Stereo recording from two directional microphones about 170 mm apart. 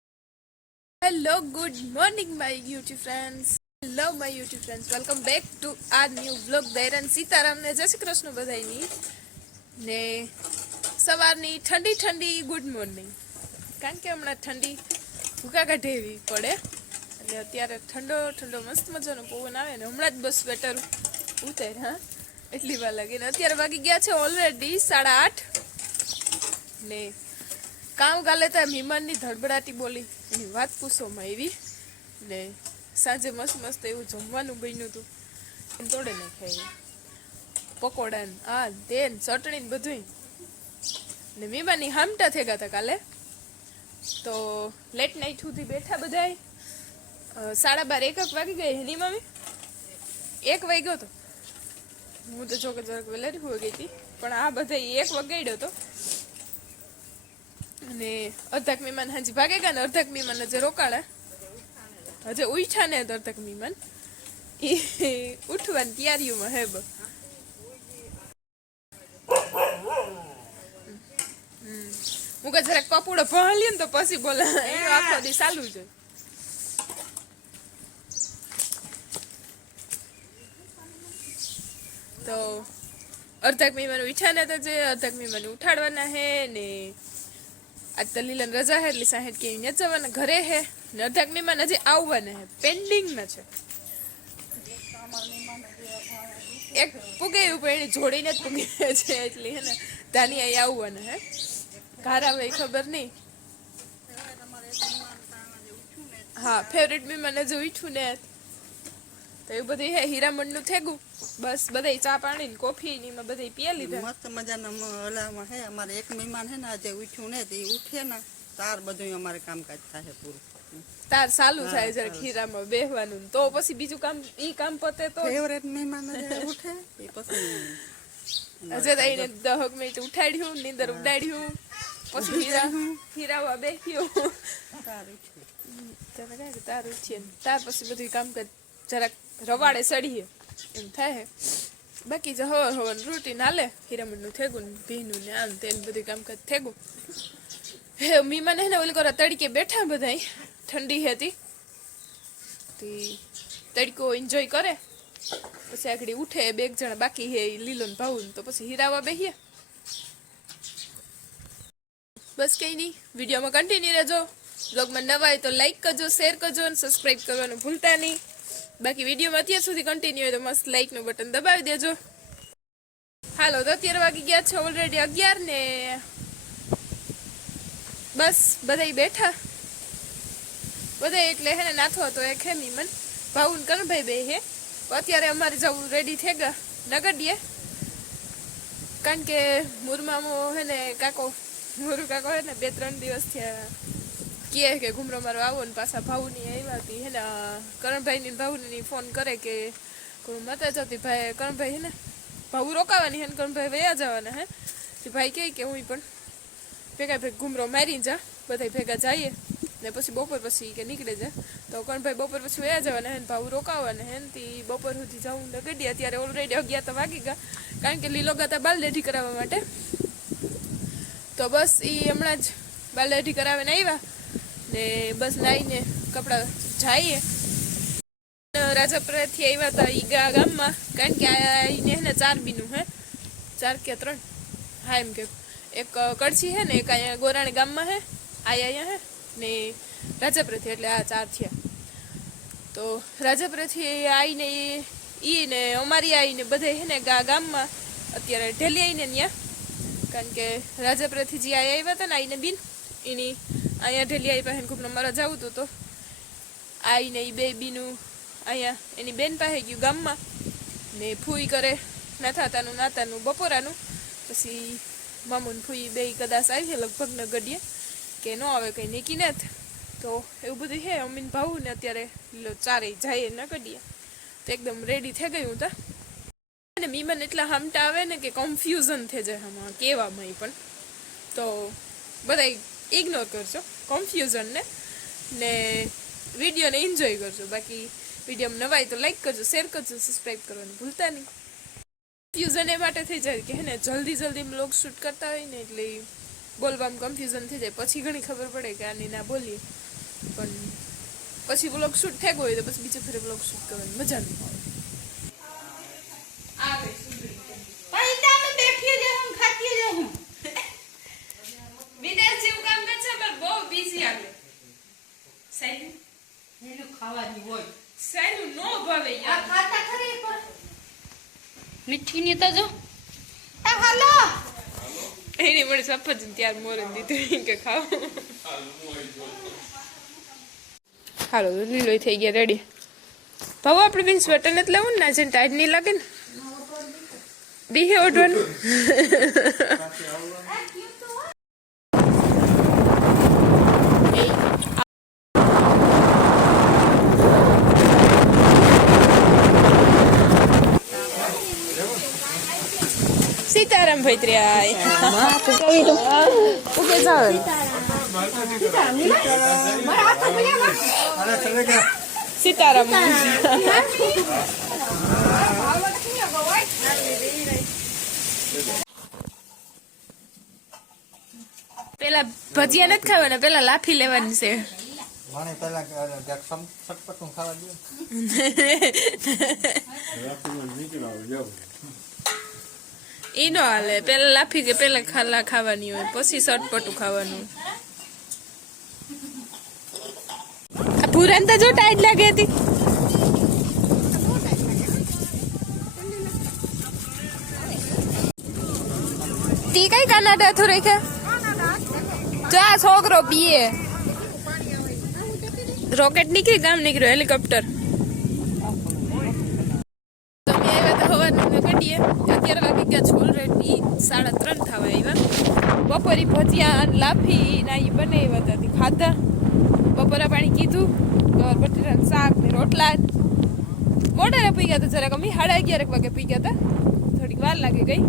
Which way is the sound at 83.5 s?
10° left (ahead or behind).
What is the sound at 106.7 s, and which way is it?
A woman's voice, 10° left (ahead or behind).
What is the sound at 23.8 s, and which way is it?
A woman's voice, 10° left (ahead or behind).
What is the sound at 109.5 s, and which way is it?
A woman's voice, 10° left (ahead or behind).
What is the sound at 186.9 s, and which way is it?
Speech, 10° left (ahead or behind).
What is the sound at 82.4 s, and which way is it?
Speech, 50° left (ahead or behind).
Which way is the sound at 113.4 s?
10° left (ahead or behind).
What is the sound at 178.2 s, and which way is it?
Speech, 10° left (ahead or behind).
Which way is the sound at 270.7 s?
5° left (ahead or behind).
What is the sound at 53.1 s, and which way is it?
Speech, 5° left (ahead or behind).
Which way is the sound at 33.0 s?
5° left (ahead or behind).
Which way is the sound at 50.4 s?
5° left (ahead or behind).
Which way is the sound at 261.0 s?
5° left (ahead or behind).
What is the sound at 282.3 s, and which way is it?
Speech, 15° left (ahead or behind).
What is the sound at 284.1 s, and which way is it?
Speech, 10° left (ahead or behind).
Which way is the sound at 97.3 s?
10° left (ahead or behind).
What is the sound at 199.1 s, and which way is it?
Speech, 10° left (ahead or behind).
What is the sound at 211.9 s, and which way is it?
Speech, 65° left (ahead or behind).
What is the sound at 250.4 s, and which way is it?
Speech, 5° left (ahead or behind).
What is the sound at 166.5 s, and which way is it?
Speech, 10° left (ahead or behind).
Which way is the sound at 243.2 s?
5° left (ahead or behind).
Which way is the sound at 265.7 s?
10° left (ahead or behind).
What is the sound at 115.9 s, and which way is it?
Speech, 5° left (ahead or behind).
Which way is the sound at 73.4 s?
5° left (ahead or behind).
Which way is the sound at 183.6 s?
5° left (ahead or behind).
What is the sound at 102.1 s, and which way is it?
A woman's voice, 10° left (ahead or behind).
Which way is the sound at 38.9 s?
10° left (ahead or behind).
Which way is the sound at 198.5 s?
50° left (ahead or behind).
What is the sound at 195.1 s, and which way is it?
Speech, 65° left (ahead or behind).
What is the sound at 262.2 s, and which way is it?
Speech, 5° left (ahead or behind).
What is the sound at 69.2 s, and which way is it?
Dog, 10° left (ahead or behind).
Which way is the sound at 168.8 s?
5° left (ahead or behind).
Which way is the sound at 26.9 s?
10° left (ahead or behind).